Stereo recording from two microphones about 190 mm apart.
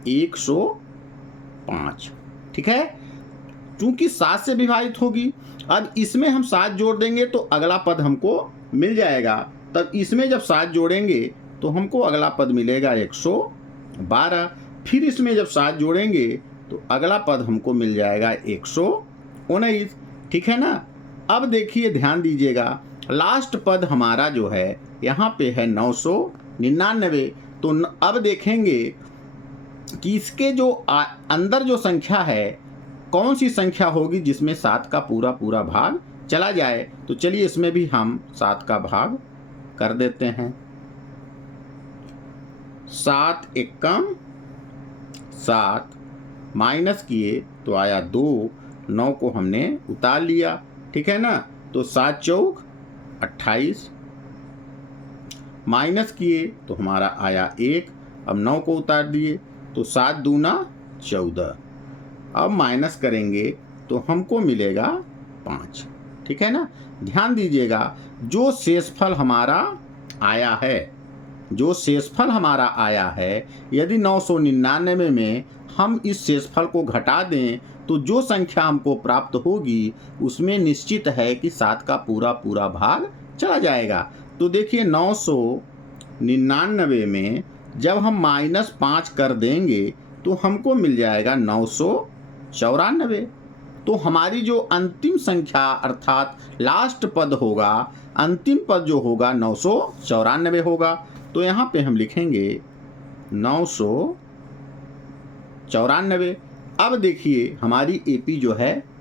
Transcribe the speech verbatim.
एक सौ पाँच। ठीक है, चूंकि सात से विभाजित होगी, अब इसमें हम सात जोड़ देंगे तो अगला पद हमको मिल जाएगा। तब इसमें जब सात जोड़ेंगे तो हमको अगला पद मिलेगा एक सौ बारह। फिर इसमें जब सात जोड़ेंगे तो अगला पद हमको मिल जाएगा एक सौ उन्नीस। ठीक है ना। अब देखिए ध्यान दीजिएगा, लास्ट पद हमारा जो है यहाँ पे है नौ सौ निन्यानवे। तो अब देखेंगे कि इसके जो आ, अंदर जो संख्या है कौन सी संख्या होगी जिसमें सात का पूरा पूरा भाग चला जाए। तो चलिए इसमें भी हम सात का भाग कर देते हैं। सात एकम सात, माइनस किए तो आया दो, नौ को हमने उतार लिया। ठीक है ना। तो सात चौक अट्ठाईस, माइनस किए तो हमारा आया एक, अब नौ को उतार दिए तो सात दूना चौदह, अब माइनस करेंगे तो हमको मिलेगा पाँच। ठीक है ना। ध्यान दीजिएगा, जो शेषफल हमारा आया है जो शेषफल हमारा आया है यदि नौ सौ निन्यानवे में हम इस शेषफल को घटा दें तो जो संख्या हमको प्राप्त होगी उसमें निश्चित है कि सात का पूरा पूरा भाग चला जाएगा। तो देखिए नौ सौ निन्यानवे में जब हम माइनस पाँच कर देंगे तो हमको मिल जाएगा नौ सौ चौरानवे। तो हमारी जो अंतिम संख्या अर्थात लास्ट पद होगा, अंतिम पद जो होगा नौ सौ चौरानवे होगा। तो यहाँ पे हम लिखेंगे नौ सौ चौरानवे। अब देखिए हमारी एपी जो है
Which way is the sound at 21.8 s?
35° left (ahead or behind).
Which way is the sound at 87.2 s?
35° left (ahead or behind).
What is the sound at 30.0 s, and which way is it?
Speech, 35° left (ahead or behind).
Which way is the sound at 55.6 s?
30° left (ahead or behind).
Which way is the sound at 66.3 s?
30° left (ahead or behind).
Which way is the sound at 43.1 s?
35° left (ahead or behind).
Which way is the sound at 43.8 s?
40° left (ahead or behind).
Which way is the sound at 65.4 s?
35° left (ahead or behind).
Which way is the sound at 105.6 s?
35° left (ahead or behind).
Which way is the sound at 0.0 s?
35° left (ahead or behind).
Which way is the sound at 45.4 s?
35° left (ahead or behind).